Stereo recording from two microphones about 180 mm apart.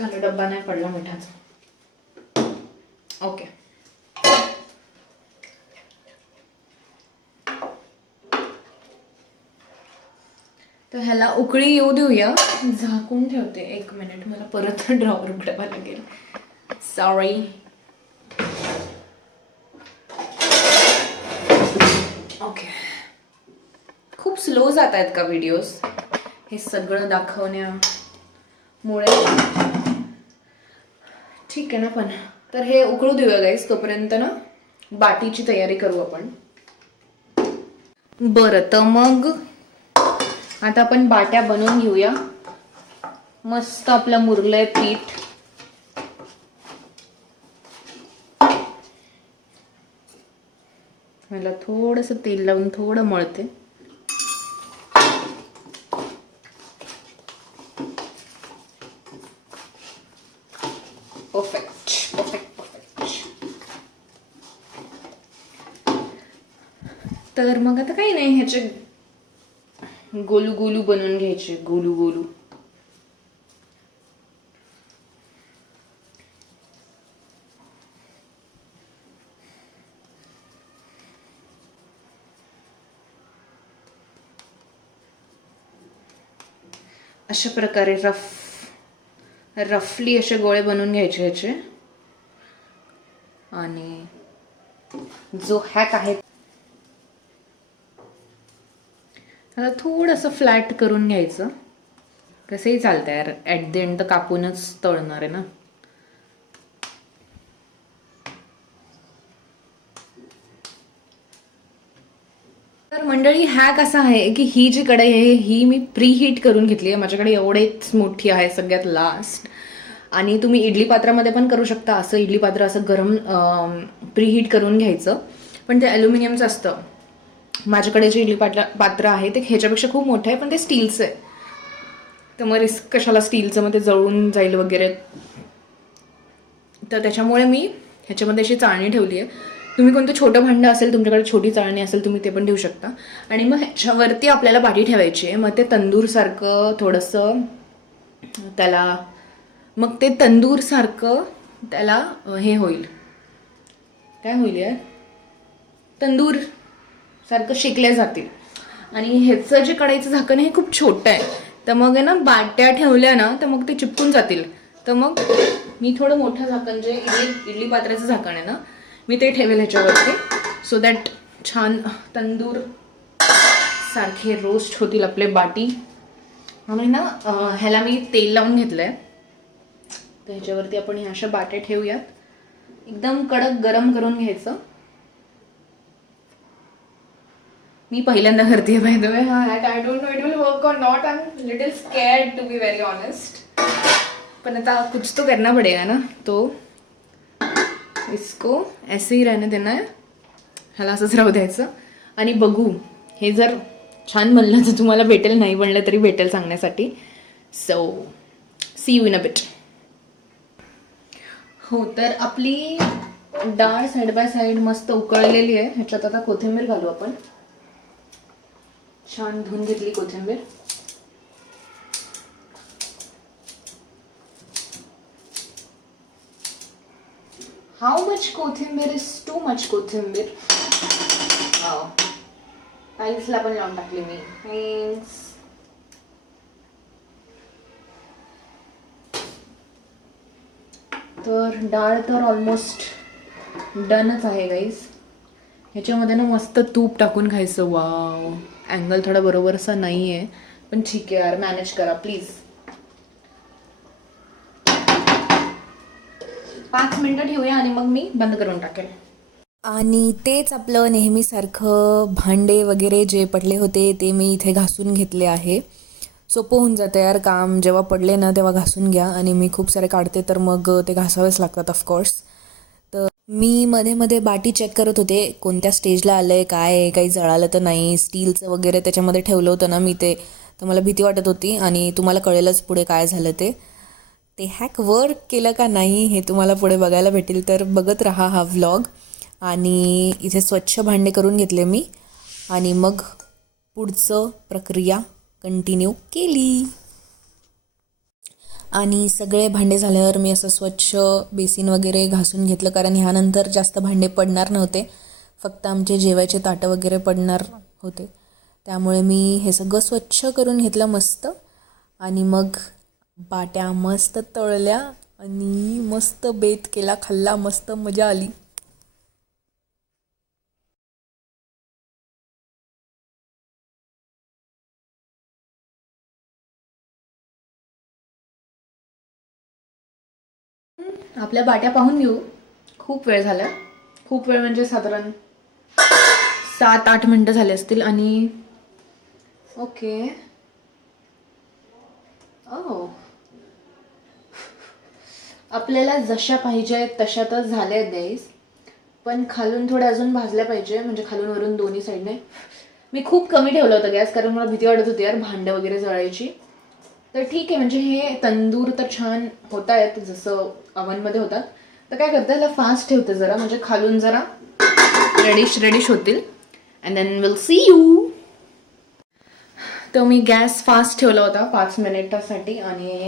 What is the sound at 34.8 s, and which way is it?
A woman's voice, 65° left (ahead or behind).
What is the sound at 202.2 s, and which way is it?
A woman's voice, 45° left (ahead or behind).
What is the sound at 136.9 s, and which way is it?
Speech, 75° left (ahead or behind).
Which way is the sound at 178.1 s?
75° left (ahead or behind).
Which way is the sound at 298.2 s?
45° right (ahead or behind).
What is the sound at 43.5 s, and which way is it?
A woman's voice, 30° left (ahead or behind).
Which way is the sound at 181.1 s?
45° left (ahead or behind).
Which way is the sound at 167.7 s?
70° left (ahead or behind).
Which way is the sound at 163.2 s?
70° left (ahead or behind).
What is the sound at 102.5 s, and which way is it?
A woman's voice, 65° left (ahead or behind).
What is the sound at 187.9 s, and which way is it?
A woman's voice, 55° left (ahead or behind).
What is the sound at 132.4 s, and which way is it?
A woman's voice, 60° left (ahead or behind).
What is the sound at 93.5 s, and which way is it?
Speech, 70° left (ahead or behind).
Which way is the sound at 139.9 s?
80° left.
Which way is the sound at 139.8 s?
75° left (ahead or behind).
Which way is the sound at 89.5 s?
55° left (ahead or behind).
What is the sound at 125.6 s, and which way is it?
A woman's voice, 65° left (ahead or behind).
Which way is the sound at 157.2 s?
45° left (ahead or behind).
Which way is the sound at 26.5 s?
60° left (ahead or behind).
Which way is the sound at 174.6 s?
45° left (ahead or behind).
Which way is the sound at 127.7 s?
50° left (ahead or behind).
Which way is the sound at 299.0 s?
40° right (ahead or behind).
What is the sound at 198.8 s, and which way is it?
A woman's voice, 75° left (ahead or behind).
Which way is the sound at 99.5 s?
60° left (ahead or behind).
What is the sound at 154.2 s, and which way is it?
Speech, 40° left (ahead or behind).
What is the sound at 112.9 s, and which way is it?
A woman's voice, 75° left (ahead or behind).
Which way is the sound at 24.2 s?
60° left (ahead or behind).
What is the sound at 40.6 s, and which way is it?
A woman's voice, 60° left (ahead or behind).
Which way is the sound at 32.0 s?
45° left (ahead or behind).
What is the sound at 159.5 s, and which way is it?
A woman's voice, 75° left (ahead or behind).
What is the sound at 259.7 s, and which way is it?
A woman's voice, 65° right (ahead or behind).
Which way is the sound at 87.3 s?
60° left (ahead or behind).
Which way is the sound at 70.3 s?
45° left (ahead or behind).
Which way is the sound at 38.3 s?
70° left (ahead or behind).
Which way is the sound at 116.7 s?
50° left (ahead or behind).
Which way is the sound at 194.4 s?
75° left (ahead or behind).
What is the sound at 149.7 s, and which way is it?
A woman's voice, 60° left (ahead or behind).